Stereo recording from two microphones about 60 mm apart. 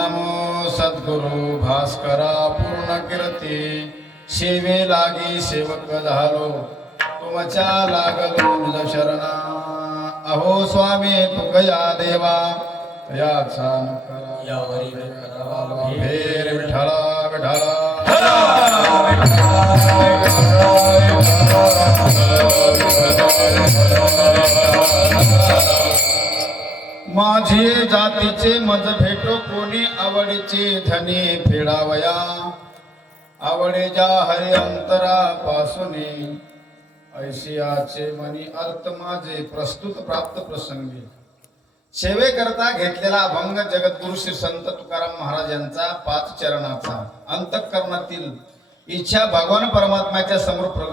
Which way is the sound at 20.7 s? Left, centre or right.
Centre.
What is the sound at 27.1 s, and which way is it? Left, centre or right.
Speech, centre.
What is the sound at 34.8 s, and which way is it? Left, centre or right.
Music, right.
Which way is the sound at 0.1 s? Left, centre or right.
Centre.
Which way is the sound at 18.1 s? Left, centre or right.
Centre.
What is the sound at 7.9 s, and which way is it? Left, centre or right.
Music, centre.